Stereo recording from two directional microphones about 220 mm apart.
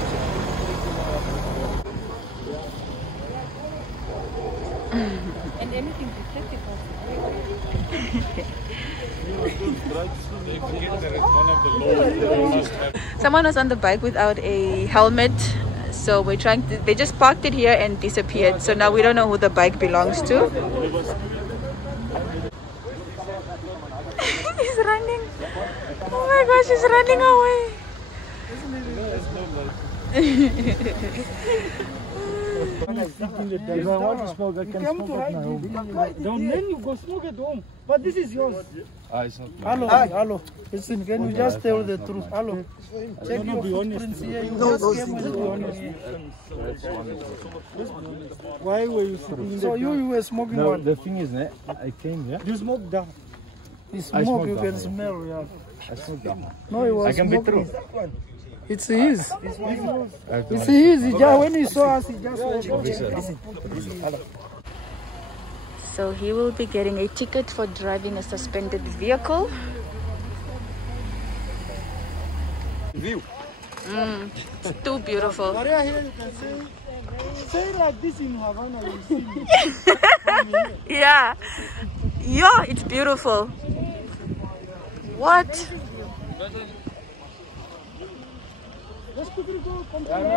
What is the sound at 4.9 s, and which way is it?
Speech, 5° right (ahead or behind).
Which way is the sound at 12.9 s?
Centre (ahead or behind).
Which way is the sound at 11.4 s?
35° left (ahead or behind).